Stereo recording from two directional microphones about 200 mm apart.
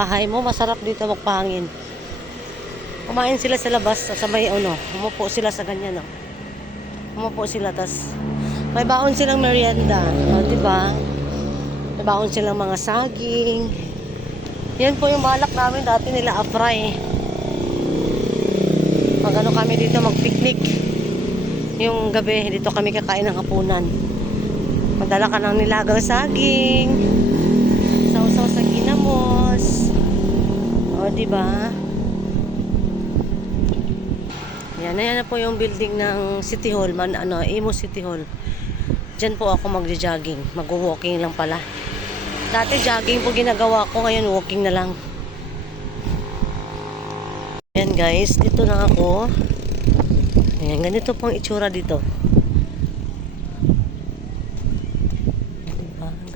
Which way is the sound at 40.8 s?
5° left (ahead or behind).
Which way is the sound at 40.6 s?
20° left (ahead or behind).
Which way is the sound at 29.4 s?
10° right (ahead or behind).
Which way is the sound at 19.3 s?
15° right (ahead or behind).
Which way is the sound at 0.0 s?
15° right (ahead or behind).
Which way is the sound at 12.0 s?
20° right (ahead or behind).